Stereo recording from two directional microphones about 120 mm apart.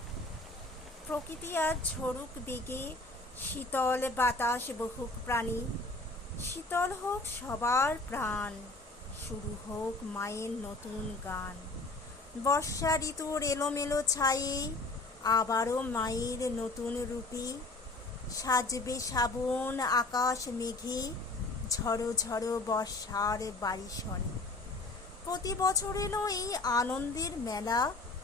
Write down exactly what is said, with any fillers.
প্রকৃতি আজ ঝরুক বেগে, শীতল বাতাস বহুক প্রাণী, শীতল হোক সবার প্রাণ, শুরু হোক মায়ের নতুন গান। বর্ষা ঋতুর এলোমেলো ছায়ে আবারও মায়ের নতুন রূপে, সাজবে শ্রাবণ আকাশ মেঘে, ঝড়ো ঝড়ো বর্ষার বারিশনে। প্রতি বছর এলো এই আনন্দের মেলা,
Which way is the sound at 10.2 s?
25° left (ahead or behind).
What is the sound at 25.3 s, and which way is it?
Speech, 30° left (ahead or behind).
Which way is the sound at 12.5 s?
25° left (ahead or behind).